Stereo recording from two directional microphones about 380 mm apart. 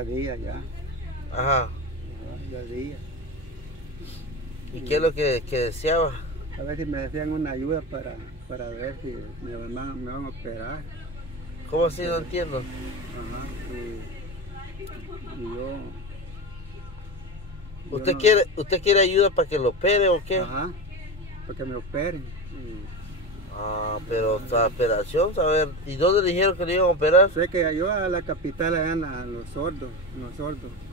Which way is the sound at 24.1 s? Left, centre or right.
Centre.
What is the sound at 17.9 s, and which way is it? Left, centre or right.
Speech, centre.